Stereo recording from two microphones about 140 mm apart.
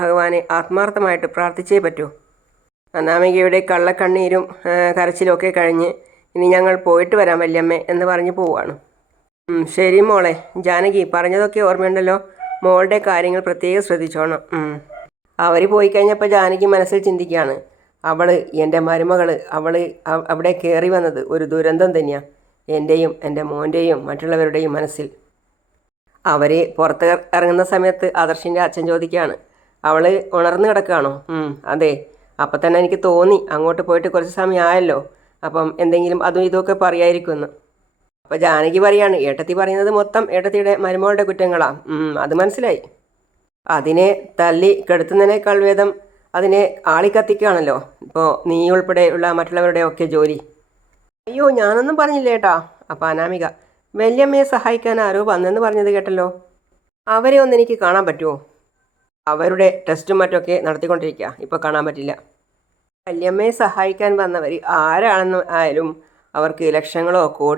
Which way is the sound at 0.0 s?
15° right (ahead or behind).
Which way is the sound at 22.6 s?
15° right (ahead or behind).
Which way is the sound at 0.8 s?
10° right (ahead or behind).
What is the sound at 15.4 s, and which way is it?
Speech, 20° right (ahead or behind).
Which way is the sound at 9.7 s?
15° right (ahead or behind).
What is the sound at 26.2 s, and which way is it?
Speech, 20° right (ahead or behind).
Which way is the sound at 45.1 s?
15° right (ahead or behind).